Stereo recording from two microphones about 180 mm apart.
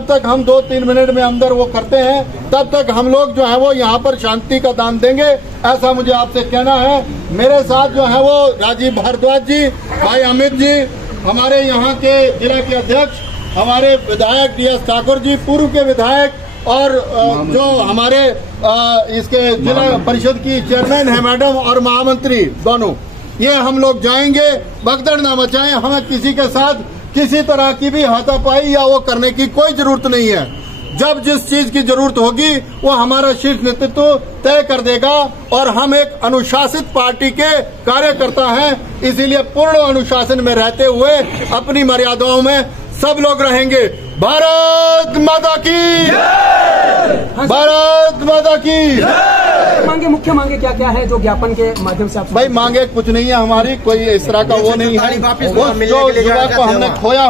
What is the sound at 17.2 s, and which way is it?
A man's voice, 50° right (ahead or behind).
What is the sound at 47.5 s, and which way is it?
A man's voice, 5° right (ahead or behind).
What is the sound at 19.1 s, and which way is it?
A man's voice, 20° right (ahead or behind).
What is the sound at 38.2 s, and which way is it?
A man's voice, 10° right (ahead or behind).